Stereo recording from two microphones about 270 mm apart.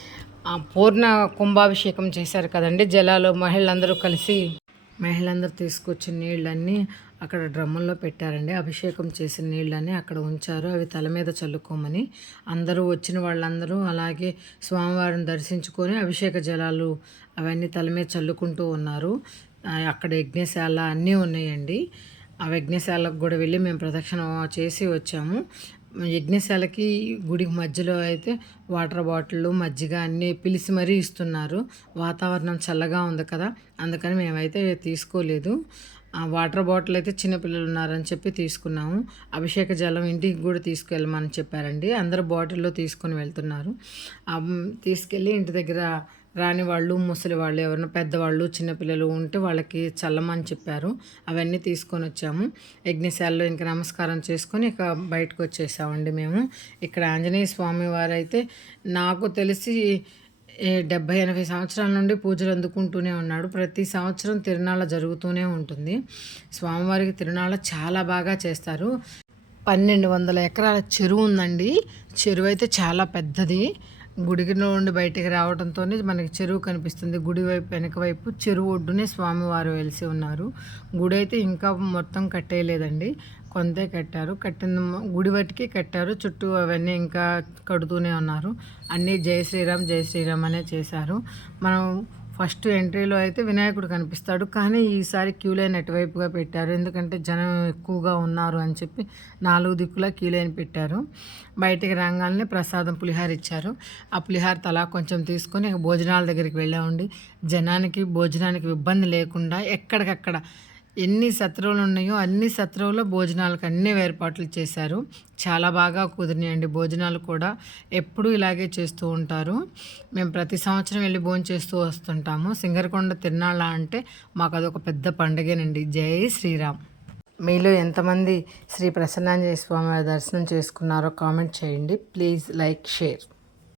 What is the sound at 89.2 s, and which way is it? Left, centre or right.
Speech, centre.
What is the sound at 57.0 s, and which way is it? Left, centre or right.
Speech, centre.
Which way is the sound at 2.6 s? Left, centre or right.
Right.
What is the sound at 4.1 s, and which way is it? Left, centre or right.
Speech, centre.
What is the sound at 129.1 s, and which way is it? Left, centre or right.
Speech, centre.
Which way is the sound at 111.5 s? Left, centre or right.
Centre.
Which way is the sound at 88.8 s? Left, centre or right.
Centre.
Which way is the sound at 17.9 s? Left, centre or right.
Centre.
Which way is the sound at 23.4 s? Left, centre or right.
Centre.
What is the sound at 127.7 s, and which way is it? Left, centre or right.
Speech, right.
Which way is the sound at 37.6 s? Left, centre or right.
Centre.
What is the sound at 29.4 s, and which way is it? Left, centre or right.
Speech, centre.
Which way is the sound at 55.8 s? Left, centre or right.
Left.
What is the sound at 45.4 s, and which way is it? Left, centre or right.
Speech, centre.